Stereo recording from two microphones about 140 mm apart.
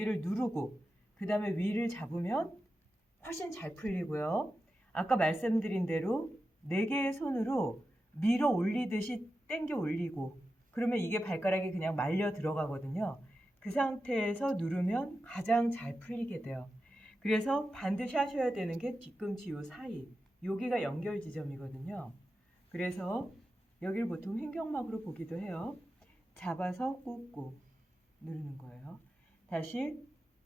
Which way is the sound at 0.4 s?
20° left (ahead or behind).